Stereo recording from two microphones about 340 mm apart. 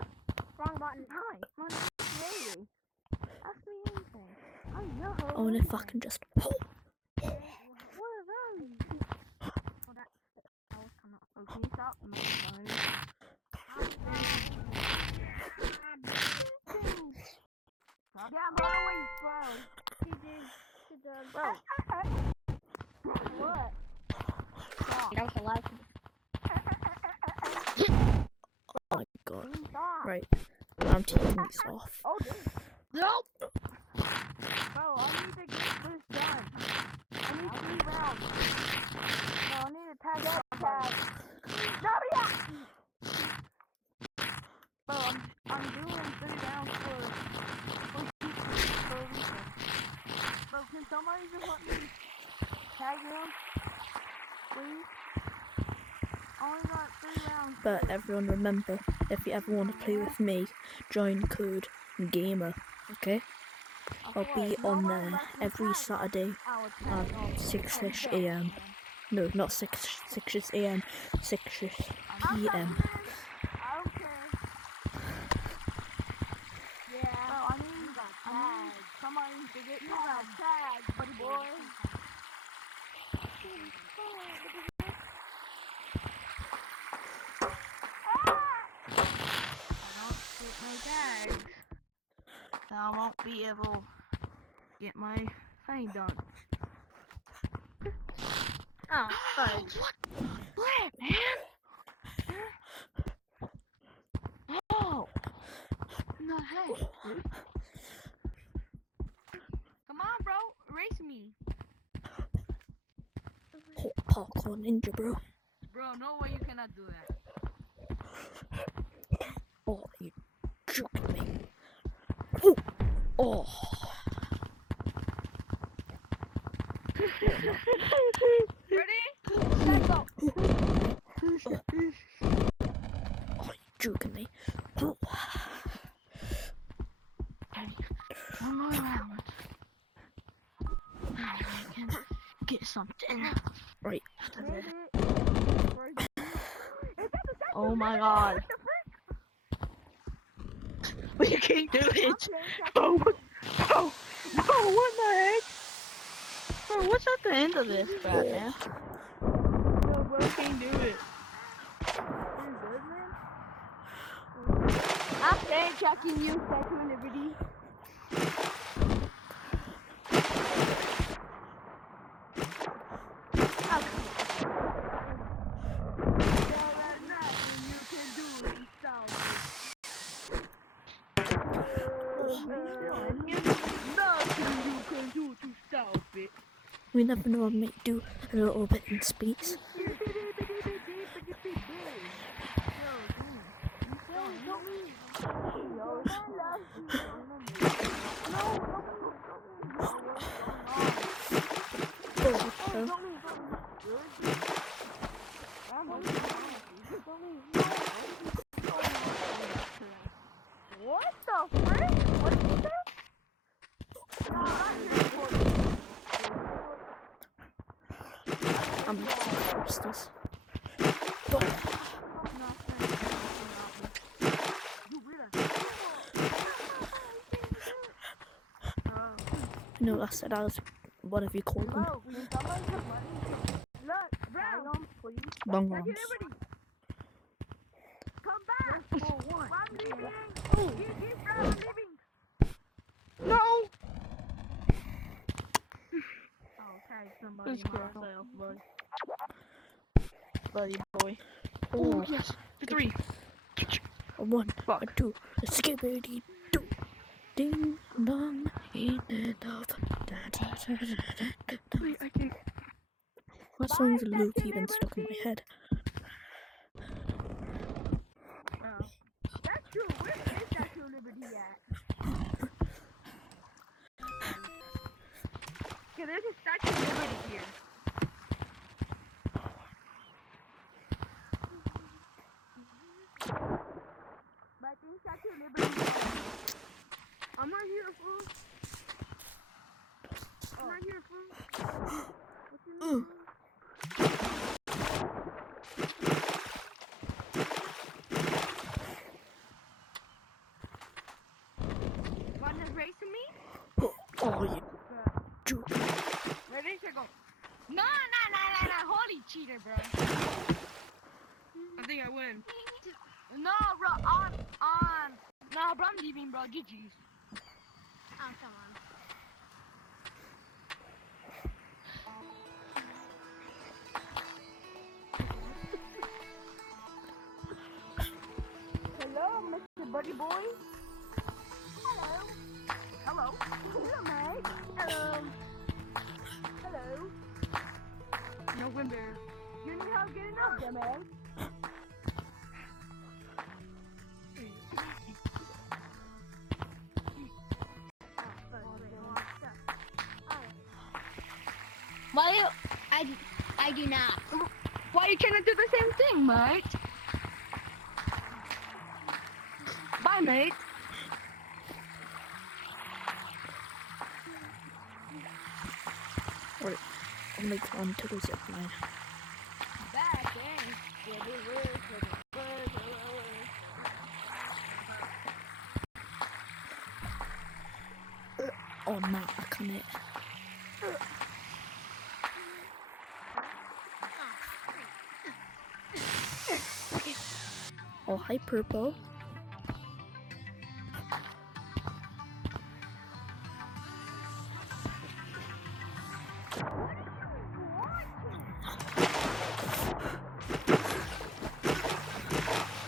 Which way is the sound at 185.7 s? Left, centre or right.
Centre.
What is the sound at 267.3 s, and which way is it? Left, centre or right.
Helicopter, centre.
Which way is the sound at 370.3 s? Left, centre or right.
Centre.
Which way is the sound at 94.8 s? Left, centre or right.
Right.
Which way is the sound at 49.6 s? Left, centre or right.
Left.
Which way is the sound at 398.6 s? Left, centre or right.
Centre.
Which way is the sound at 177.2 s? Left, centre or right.
Centre.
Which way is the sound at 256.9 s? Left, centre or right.
Centre.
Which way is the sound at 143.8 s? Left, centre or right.
Centre.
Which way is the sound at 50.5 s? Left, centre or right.
Right.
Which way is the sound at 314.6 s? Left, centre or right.
Right.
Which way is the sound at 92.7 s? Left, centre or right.
Right.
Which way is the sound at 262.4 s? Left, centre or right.
Left.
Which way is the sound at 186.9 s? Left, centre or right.
Centre.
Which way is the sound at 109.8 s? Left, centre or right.
Right.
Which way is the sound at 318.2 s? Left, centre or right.
Left.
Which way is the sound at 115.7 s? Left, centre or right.
Right.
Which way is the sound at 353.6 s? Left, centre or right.
Left.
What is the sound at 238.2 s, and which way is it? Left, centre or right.
Clip-clop, left.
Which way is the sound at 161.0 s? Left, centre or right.
Left.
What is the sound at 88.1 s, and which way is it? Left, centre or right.
Splash, right.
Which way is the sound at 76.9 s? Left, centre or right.
Left.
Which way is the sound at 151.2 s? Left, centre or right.
Centre.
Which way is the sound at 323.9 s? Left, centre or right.
Centre.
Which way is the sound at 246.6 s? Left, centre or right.
Right.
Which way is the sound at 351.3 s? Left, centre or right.
Right.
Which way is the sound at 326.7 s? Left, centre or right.
Right.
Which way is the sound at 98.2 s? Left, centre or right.
Centre.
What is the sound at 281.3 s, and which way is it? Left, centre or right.
Run, centre.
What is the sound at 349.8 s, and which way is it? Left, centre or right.
Music, right.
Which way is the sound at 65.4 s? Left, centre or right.
Centre.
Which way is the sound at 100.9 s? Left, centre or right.
Centre.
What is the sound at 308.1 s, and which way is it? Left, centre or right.
Cat, right.